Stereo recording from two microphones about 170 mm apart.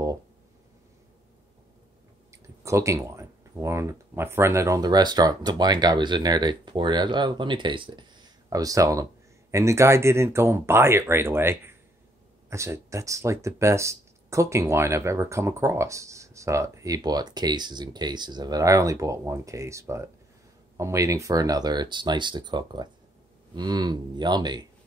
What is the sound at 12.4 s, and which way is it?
Speech, 15° right (ahead or behind).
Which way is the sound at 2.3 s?
15° right (ahead or behind).